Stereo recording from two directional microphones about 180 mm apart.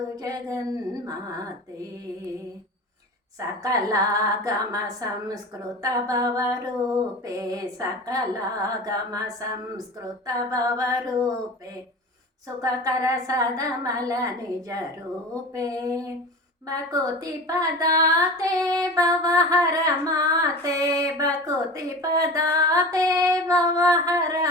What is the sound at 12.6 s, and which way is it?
Speech, 20° right (ahead or behind).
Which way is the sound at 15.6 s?
20° right (ahead or behind).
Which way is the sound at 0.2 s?
20° right (ahead or behind).